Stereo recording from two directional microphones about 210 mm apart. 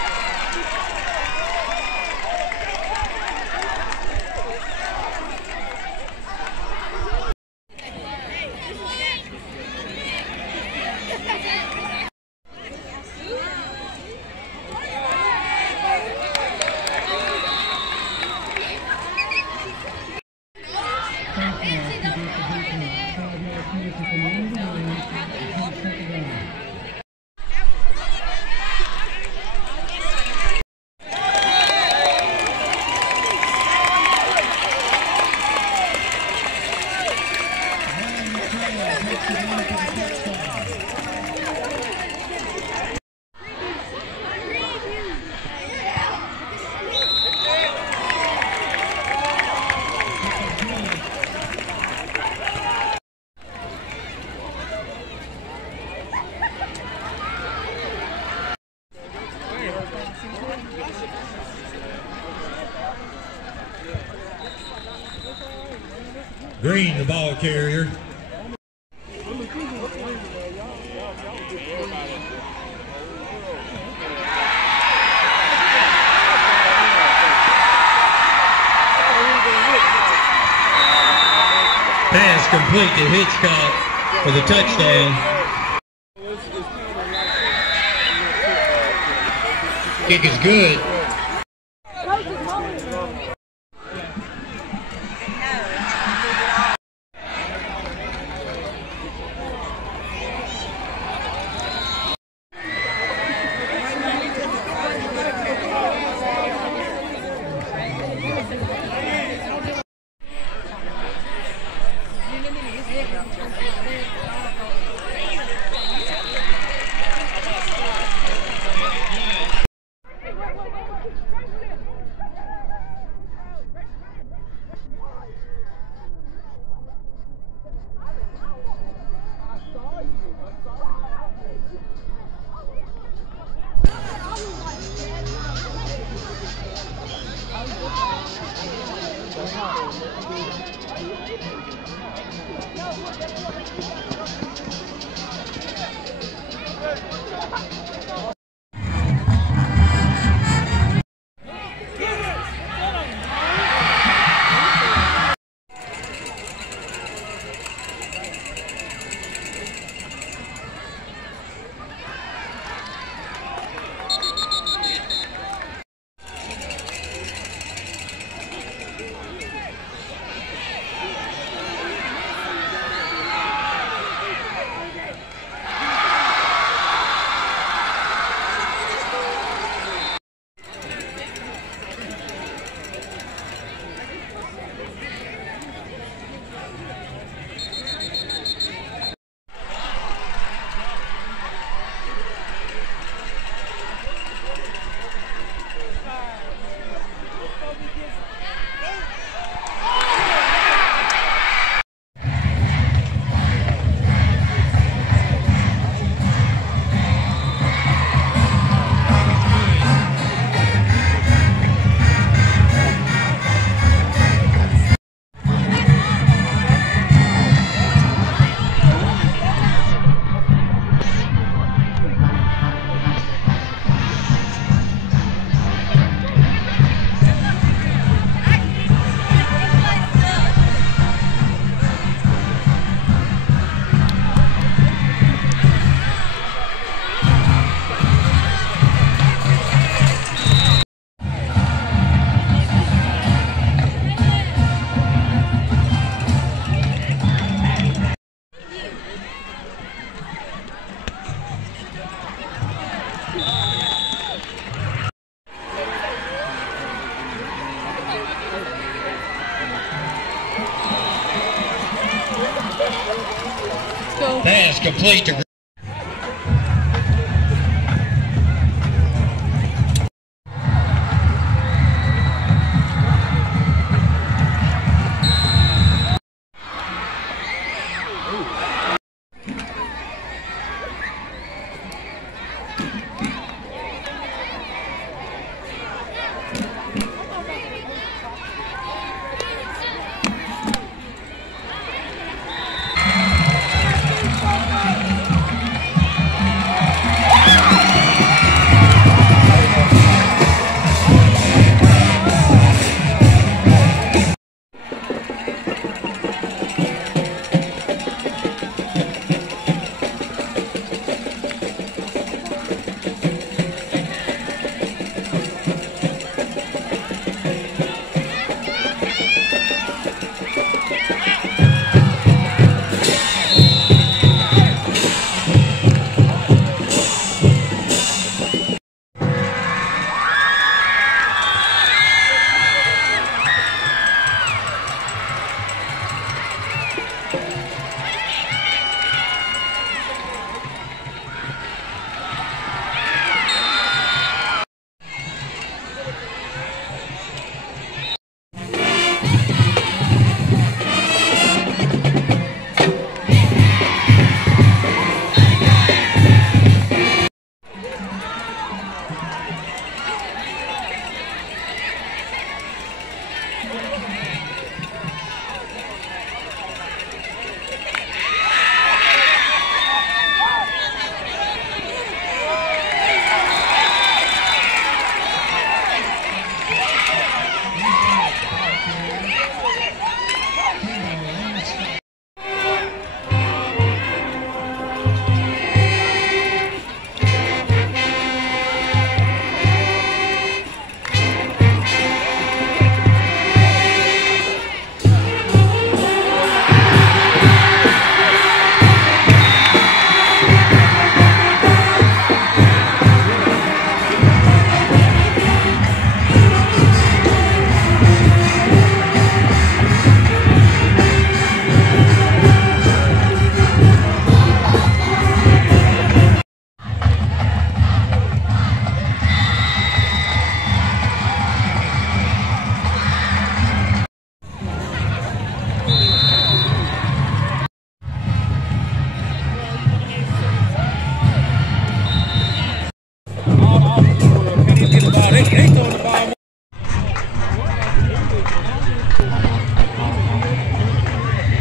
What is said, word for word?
Green, the ball carrier. Pass complete to Hitchcock for the touchdown. Kick is good. Pass complete to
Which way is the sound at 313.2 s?
55° right (ahead or behind).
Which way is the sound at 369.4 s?
55° right (ahead or behind).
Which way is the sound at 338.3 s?
60° right (ahead or behind).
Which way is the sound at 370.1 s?
55° right (ahead or behind).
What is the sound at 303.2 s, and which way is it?
Music, 55° right (ahead or behind).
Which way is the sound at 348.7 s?
40° right (ahead or behind).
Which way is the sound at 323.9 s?
35° right (ahead or behind).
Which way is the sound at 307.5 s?
50° right (ahead or behind).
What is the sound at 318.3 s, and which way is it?
Music, 55° right (ahead or behind).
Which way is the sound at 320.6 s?
45° right (ahead or behind).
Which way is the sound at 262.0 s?
40° left (ahead or behind).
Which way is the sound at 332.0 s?
55° right (ahead or behind).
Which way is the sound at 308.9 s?
55° right (ahead or behind).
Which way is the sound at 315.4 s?
55° right (ahead or behind).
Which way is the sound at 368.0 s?
55° right (ahead or behind).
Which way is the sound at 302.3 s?
35° right (ahead or behind).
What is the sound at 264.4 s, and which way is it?
A man's voice, 40° right (ahead or behind).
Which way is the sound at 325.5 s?
35° right (ahead or behind).